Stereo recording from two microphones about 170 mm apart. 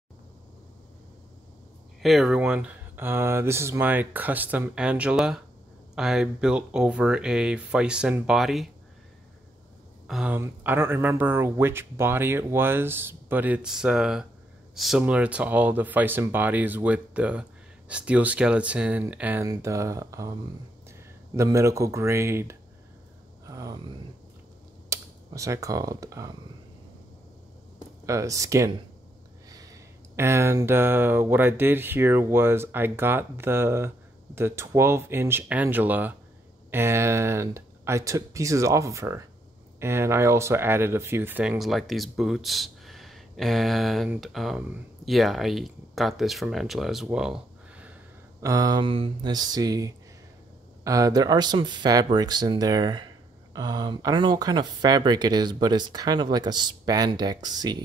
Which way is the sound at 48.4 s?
20° right (ahead or behind).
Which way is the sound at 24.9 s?
20° right (ahead or behind).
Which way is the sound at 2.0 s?
Centre (ahead or behind).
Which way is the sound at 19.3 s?
15° right (ahead or behind).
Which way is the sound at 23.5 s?
20° right (ahead or behind).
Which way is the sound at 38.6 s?
20° right (ahead or behind).